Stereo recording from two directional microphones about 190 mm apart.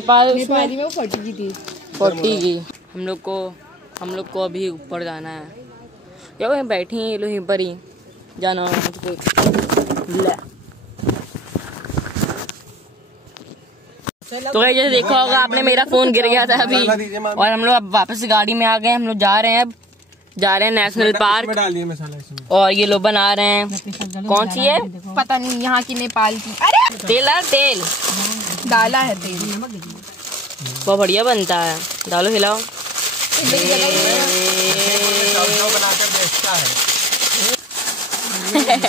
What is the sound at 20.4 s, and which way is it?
Speech, 15° right (ahead or behind).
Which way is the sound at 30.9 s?
5° right (ahead or behind).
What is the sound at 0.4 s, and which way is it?
Speech, 30° left (ahead or behind).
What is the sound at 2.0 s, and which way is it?
Speech, 20° right (ahead or behind).